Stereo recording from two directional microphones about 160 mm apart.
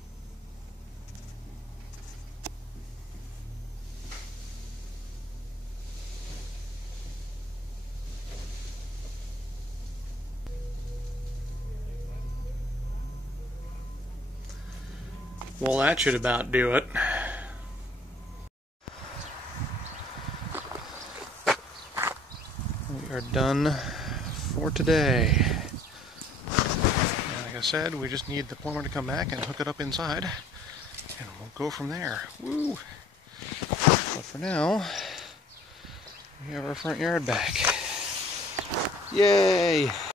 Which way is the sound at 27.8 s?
25° right (ahead or behind).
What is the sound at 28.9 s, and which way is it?
Speech, centre (ahead or behind).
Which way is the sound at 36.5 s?
Centre (ahead or behind).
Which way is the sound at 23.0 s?
Centre (ahead or behind).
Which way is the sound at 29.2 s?
20° right (ahead or behind).